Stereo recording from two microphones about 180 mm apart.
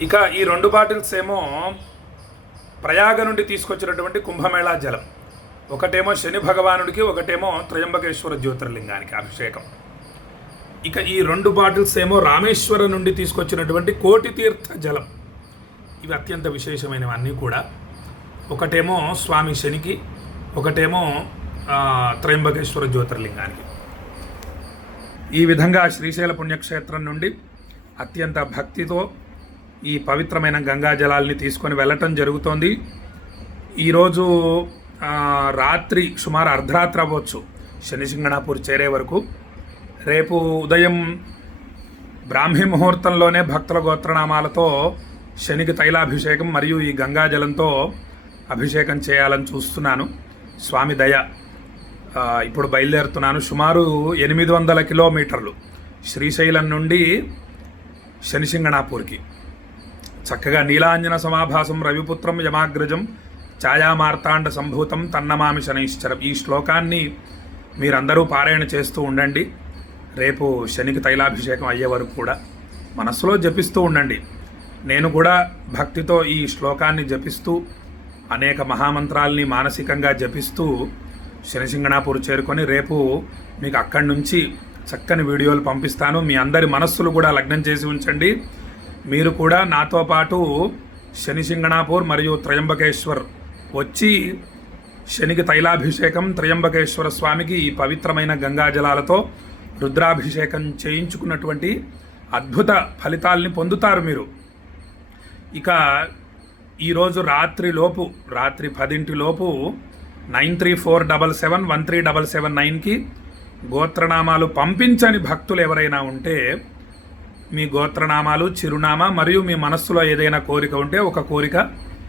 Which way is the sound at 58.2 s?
20° right (ahead or behind).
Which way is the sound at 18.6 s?
20° right (ahead or behind).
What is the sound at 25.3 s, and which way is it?
Speech, 15° right (ahead or behind).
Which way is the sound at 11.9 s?
15° right (ahead or behind).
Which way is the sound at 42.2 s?
20° right (ahead or behind).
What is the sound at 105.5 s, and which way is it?
A man's voice, 15° right (ahead or behind).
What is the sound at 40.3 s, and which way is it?
A man's voice, 20° right (ahead or behind).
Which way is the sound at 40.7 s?
20° right (ahead or behind).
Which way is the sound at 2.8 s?
15° right (ahead or behind).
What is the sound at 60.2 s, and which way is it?
Speech, 15° right (ahead or behind).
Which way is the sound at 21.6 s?
20° right (ahead or behind).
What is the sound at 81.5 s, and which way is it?
A man's voice, 15° right (ahead or behind).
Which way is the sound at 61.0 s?
15° right (ahead or behind).